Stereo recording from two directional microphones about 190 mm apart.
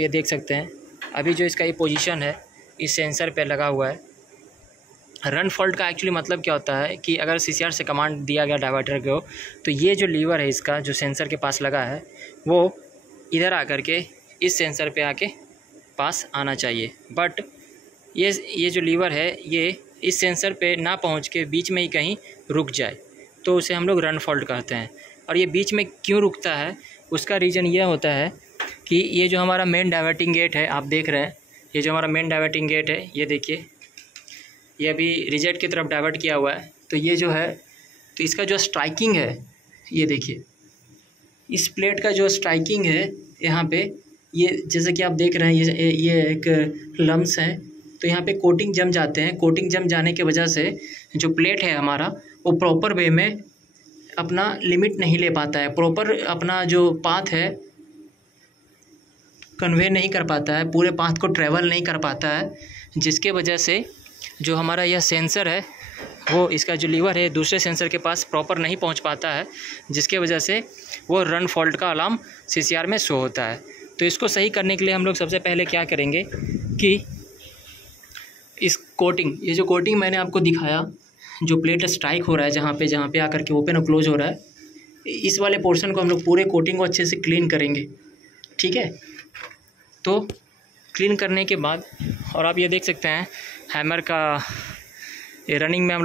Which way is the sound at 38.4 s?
5° left (ahead or behind).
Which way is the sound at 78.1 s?
40° left (ahead or behind).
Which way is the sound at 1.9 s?
5° left (ahead or behind).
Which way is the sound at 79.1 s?
25° left (ahead or behind).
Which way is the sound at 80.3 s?
35° left (ahead or behind).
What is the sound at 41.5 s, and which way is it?
Speech, 40° left (ahead or behind).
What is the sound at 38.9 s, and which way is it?
A man's voice, 20° left (ahead or behind).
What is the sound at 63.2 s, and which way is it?
Speech, 5° right (ahead or behind).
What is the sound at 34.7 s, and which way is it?
A man's voice, 10° right (ahead or behind).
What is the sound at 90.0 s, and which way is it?
Speech, 30° left (ahead or behind).